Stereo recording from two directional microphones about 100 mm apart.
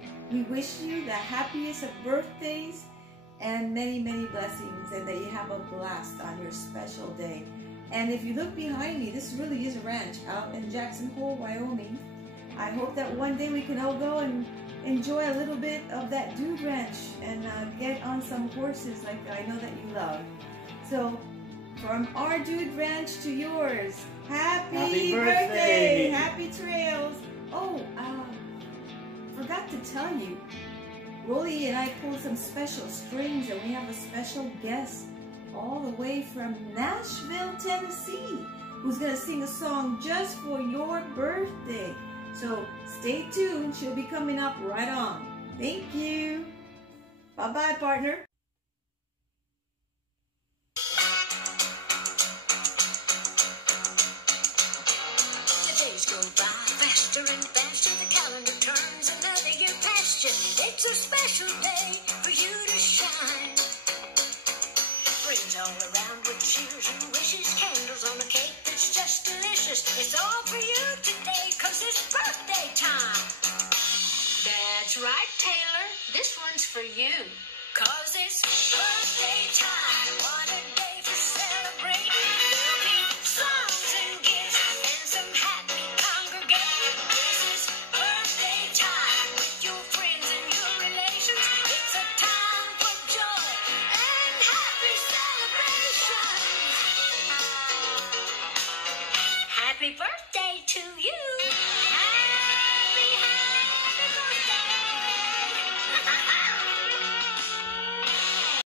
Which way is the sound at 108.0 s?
20° left (ahead or behind).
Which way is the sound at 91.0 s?
20° left (ahead or behind).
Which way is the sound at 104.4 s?
10° left (ahead or behind).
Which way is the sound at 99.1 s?
10° left (ahead or behind).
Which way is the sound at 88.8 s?
15° left (ahead or behind).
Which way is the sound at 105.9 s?
20° left (ahead or behind).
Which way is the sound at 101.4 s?
15° left (ahead or behind).